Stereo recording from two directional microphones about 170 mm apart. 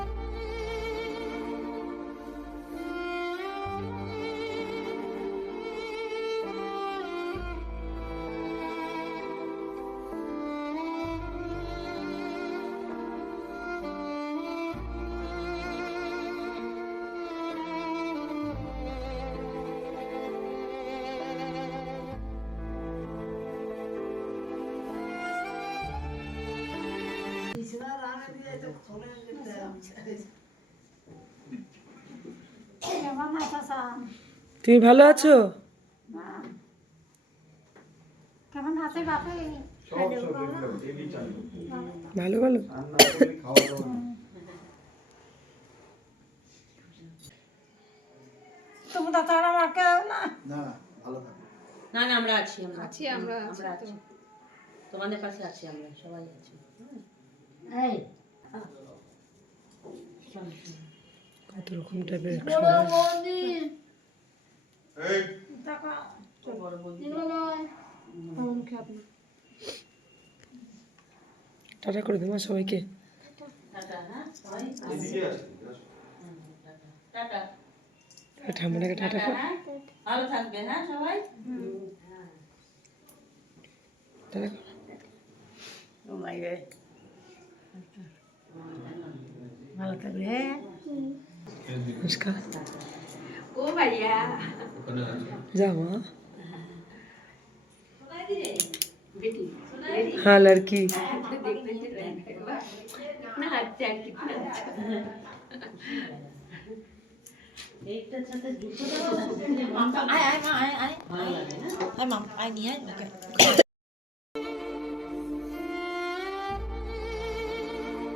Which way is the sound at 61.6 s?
30° right (ahead or behind).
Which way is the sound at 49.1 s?
5° left (ahead or behind).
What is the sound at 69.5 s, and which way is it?
Wheeze, 25° right (ahead or behind).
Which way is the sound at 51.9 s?
70° right (ahead or behind).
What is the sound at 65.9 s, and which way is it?
A woman's voice, 80° left.